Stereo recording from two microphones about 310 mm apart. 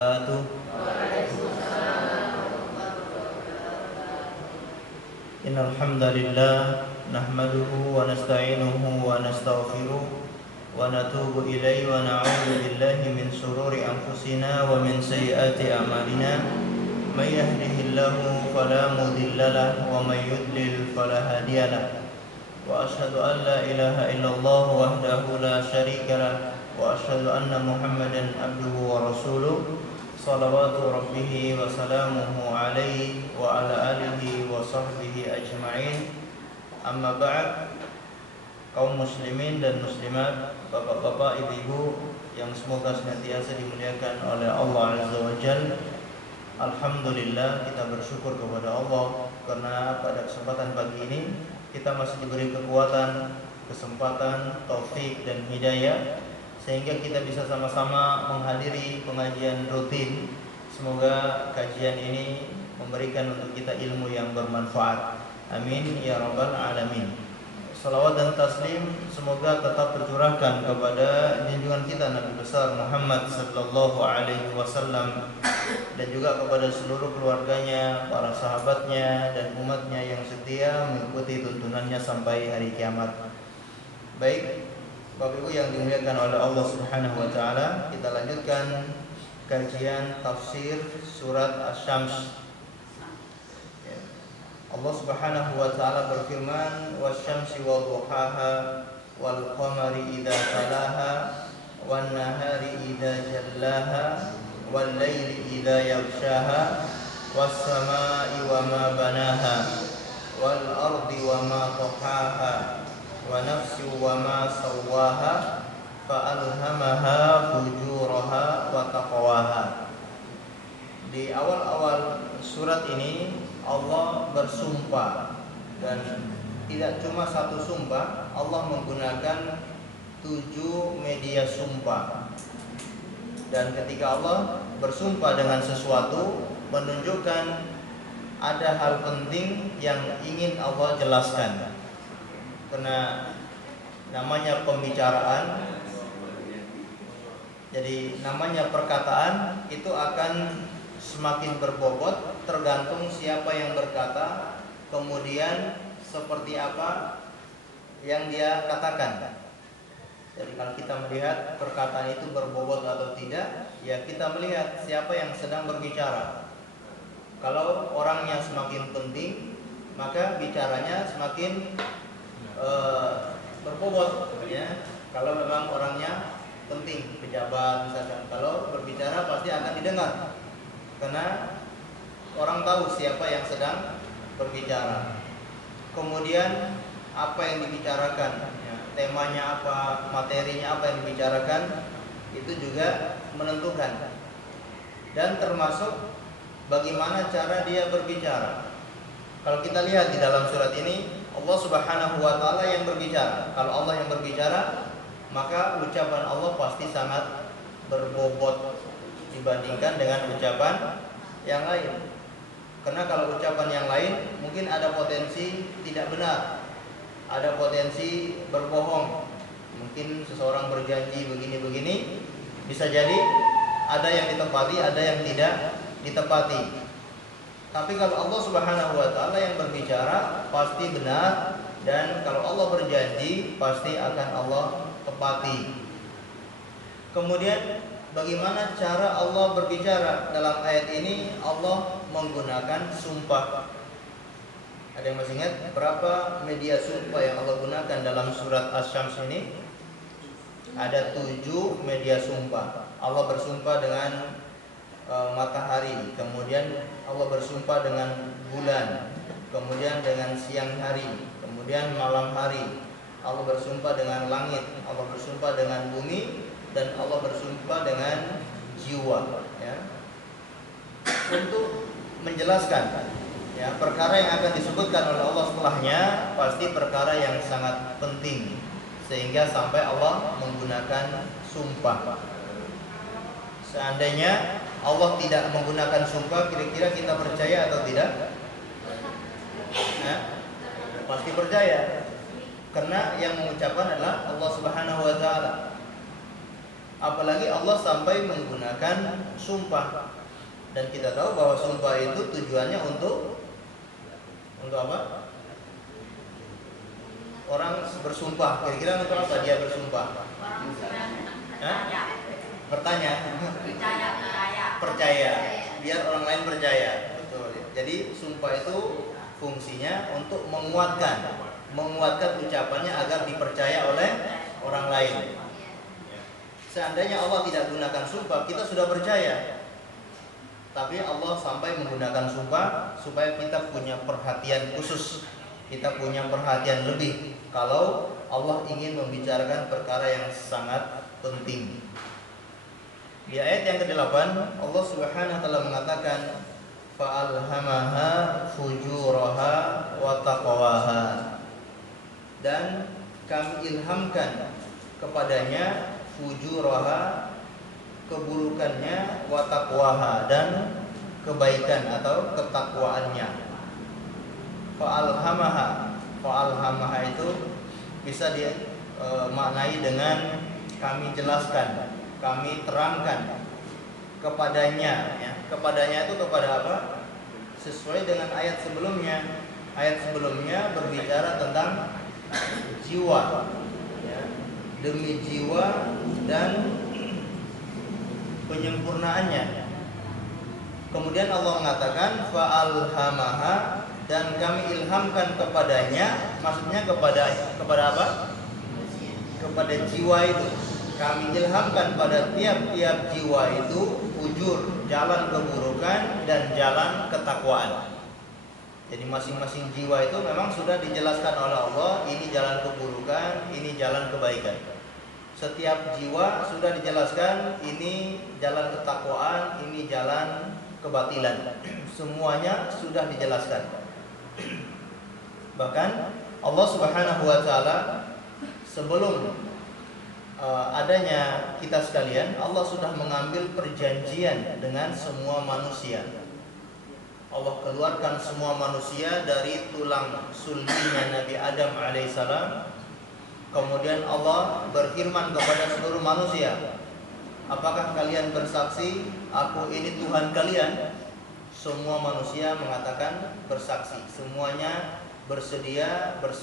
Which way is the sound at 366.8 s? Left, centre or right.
Centre.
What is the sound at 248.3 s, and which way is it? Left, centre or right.
Speech, centre.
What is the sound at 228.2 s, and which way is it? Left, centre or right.
A man's voice, centre.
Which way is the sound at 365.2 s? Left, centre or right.
Centre.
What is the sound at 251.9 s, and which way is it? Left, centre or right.
A man's voice, centre.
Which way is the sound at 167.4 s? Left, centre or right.
Centre.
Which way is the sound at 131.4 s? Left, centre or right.
Centre.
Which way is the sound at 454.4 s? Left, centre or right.
Centre.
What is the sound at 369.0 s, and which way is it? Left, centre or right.
Speech, left.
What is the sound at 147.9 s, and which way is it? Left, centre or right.
A man's voice, centre.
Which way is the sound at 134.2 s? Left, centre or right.
Centre.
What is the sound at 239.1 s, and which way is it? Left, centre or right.
Speech, centre.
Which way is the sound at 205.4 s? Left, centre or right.
Centre.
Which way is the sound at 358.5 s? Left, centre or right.
Centre.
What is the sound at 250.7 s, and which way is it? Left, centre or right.
A man's voice, centre.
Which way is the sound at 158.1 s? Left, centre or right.
Centre.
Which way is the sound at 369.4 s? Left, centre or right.
Centre.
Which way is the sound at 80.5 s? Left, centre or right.
Centre.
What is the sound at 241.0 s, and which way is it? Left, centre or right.
A man's voice, left.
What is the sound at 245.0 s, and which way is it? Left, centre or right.
A man's voice, centre.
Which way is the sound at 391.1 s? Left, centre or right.
Centre.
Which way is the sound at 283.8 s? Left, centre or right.
Centre.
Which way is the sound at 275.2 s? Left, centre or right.
Left.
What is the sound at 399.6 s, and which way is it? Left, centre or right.
A man's voice, centre.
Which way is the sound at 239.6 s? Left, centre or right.
Centre.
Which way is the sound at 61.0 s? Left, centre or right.
Centre.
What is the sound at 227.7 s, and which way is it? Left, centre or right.
A man's voice, centre.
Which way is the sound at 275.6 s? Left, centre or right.
Centre.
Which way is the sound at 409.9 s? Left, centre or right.
Centre.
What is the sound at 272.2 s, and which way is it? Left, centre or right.
A man's voice, centre.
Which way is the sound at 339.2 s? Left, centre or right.
Centre.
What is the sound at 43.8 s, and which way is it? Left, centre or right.
Speech, centre.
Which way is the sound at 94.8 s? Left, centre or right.
Left.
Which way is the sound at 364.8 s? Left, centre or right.
Centre.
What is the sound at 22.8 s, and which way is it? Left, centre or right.
A man's voice, centre.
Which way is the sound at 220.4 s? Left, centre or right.
Centre.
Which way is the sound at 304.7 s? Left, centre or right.
Centre.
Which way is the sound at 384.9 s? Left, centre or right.
Left.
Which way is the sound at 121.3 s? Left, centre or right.
Centre.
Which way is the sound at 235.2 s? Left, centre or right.
Centre.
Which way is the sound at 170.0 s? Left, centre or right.
Centre.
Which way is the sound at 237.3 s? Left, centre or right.
Centre.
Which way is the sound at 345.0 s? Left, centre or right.
Centre.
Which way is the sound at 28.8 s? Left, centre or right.
Left.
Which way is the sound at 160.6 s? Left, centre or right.
Centre.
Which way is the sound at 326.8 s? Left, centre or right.
Centre.